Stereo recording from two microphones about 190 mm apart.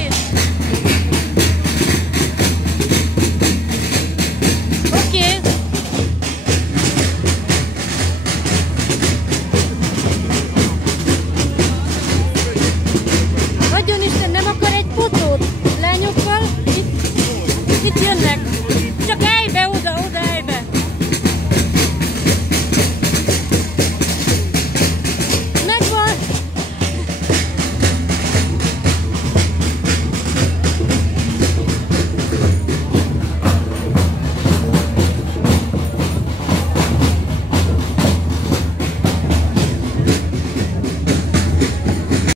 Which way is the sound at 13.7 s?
15° left (ahead or behind).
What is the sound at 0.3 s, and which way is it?
Music, 55° left (ahead or behind).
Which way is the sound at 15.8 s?
20° left (ahead or behind).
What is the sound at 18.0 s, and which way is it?
Music, 10° left (ahead or behind).